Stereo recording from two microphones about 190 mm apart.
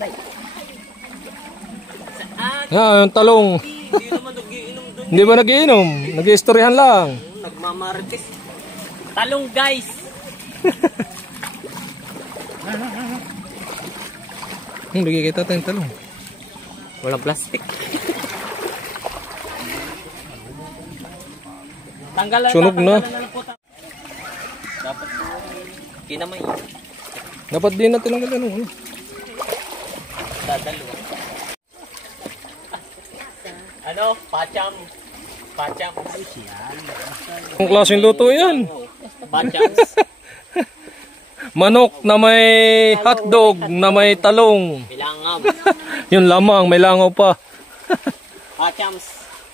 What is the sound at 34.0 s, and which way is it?
Speech, 40° right (ahead or behind).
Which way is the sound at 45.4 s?
Centre (ahead or behind).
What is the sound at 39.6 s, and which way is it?
A man's voice, 5° right (ahead or behind).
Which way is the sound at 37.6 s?
Centre (ahead or behind).